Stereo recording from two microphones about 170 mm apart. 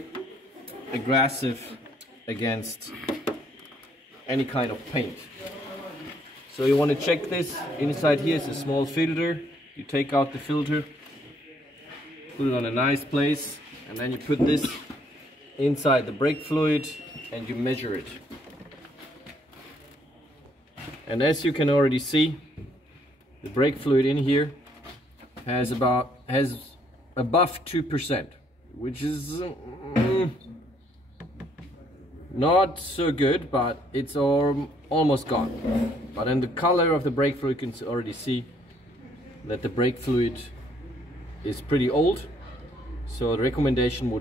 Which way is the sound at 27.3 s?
35° left (ahead or behind).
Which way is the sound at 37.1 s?
30° left (ahead or behind).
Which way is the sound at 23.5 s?
30° left (ahead or behind).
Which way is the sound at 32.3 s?
30° left (ahead or behind).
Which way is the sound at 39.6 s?
35° left (ahead or behind).